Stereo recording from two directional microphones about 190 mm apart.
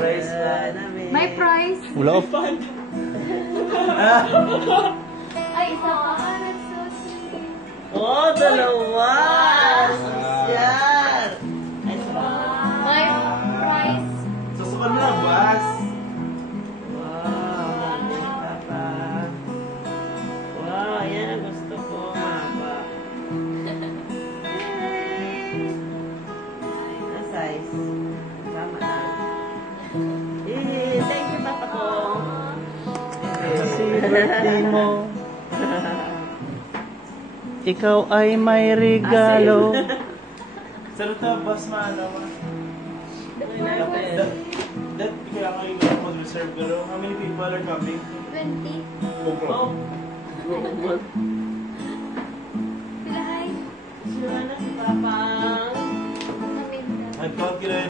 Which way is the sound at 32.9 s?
Centre (ahead or behind).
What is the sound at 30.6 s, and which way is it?
Music, 15° right (ahead or behind).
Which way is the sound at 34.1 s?
15° left (ahead or behind).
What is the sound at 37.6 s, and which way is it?
Speech, 5° right (ahead or behind).